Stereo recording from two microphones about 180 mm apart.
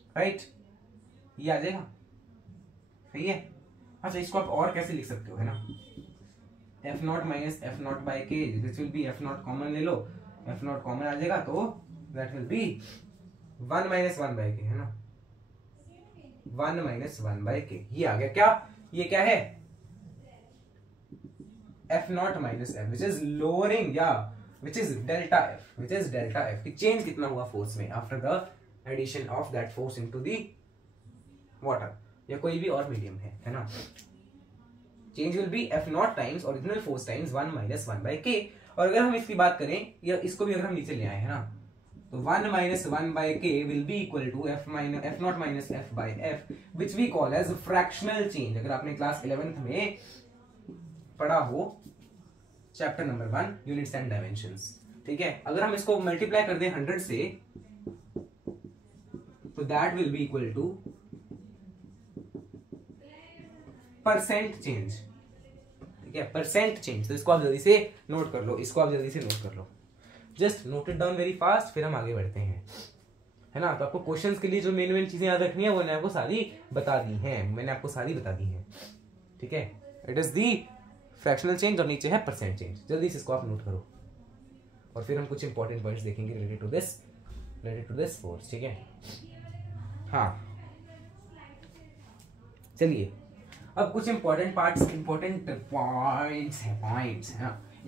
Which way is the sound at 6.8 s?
10° right (ahead or behind).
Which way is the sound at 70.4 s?
30° right (ahead or behind).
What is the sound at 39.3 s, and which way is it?
Speech, 5° left (ahead or behind).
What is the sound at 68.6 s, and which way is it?
Speech, 35° right (ahead or behind).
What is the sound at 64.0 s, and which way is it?
Speech, 10° left (ahead or behind).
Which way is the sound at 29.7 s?
10° left (ahead or behind).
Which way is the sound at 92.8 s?
55° right (ahead or behind).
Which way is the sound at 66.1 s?
5° left (ahead or behind).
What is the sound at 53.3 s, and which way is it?
Speech, 5° left (ahead or behind).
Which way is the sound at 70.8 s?
10° right (ahead or behind).